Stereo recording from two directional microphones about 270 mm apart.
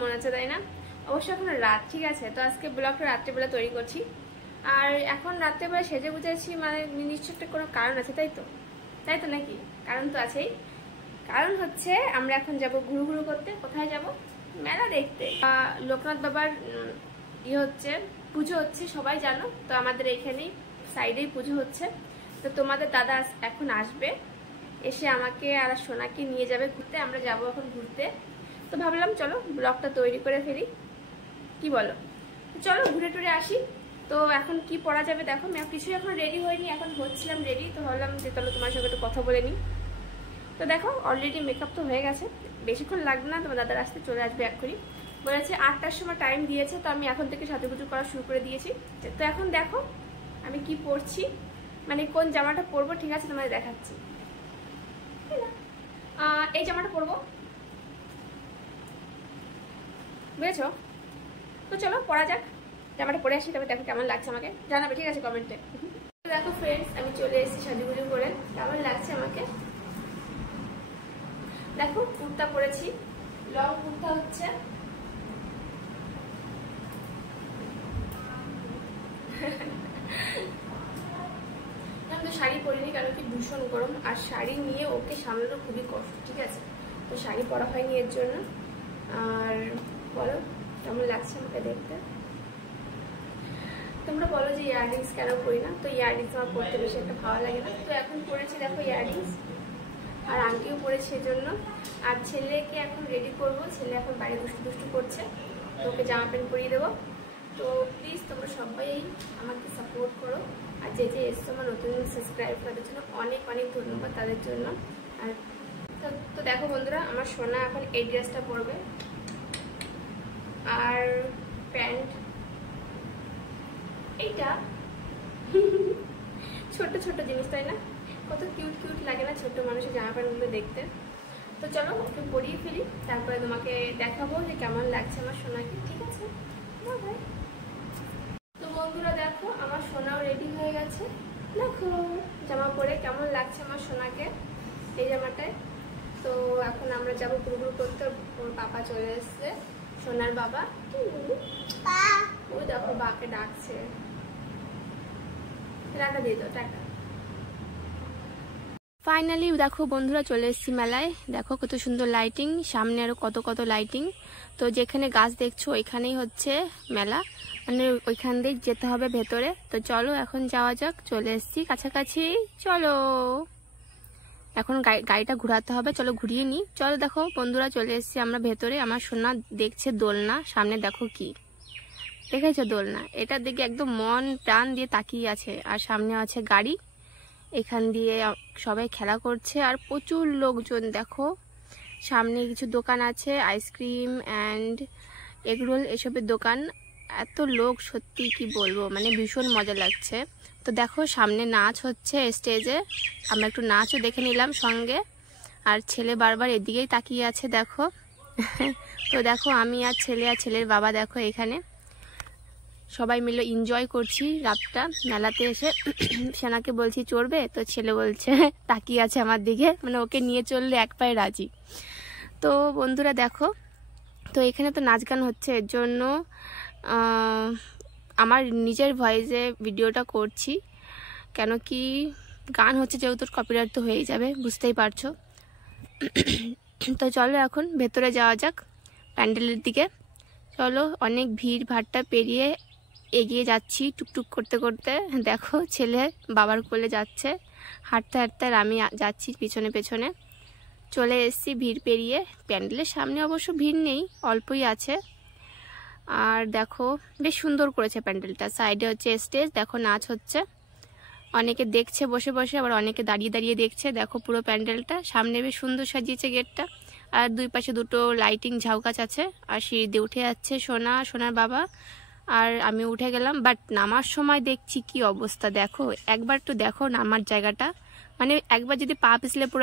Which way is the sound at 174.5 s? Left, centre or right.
Centre.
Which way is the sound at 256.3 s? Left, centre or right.
Centre.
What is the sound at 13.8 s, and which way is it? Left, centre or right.
A woman's voice, centre.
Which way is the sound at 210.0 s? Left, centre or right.
Centre.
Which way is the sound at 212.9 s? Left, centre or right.
Centre.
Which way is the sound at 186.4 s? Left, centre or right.
Centre.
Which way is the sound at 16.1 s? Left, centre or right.
Centre.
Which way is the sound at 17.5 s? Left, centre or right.
Centre.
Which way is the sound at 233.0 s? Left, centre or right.
Centre.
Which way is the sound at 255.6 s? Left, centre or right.
Centre.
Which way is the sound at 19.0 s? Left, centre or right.
Centre.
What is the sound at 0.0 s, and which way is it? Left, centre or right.
A woman's voice, centre.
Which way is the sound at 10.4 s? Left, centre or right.
Centre.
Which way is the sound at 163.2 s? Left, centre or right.
Centre.